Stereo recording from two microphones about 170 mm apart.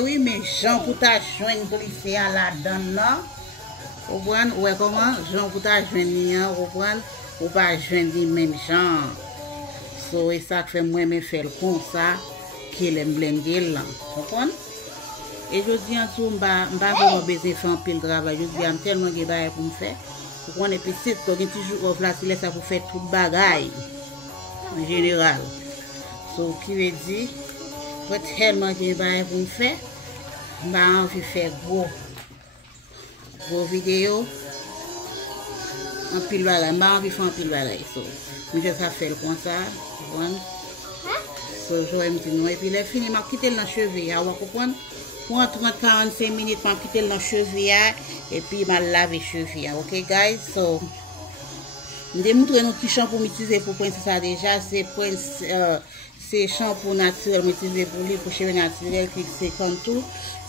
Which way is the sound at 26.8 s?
85° left.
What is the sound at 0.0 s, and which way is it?
Speech, 70° left (ahead or behind).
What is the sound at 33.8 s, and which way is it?
Speech, 75° left (ahead or behind).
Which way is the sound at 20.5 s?
80° left.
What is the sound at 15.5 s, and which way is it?
Speech, 75° left (ahead or behind).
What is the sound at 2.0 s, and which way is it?
Speech, 75° left (ahead or behind).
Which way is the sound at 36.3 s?
70° left (ahead or behind).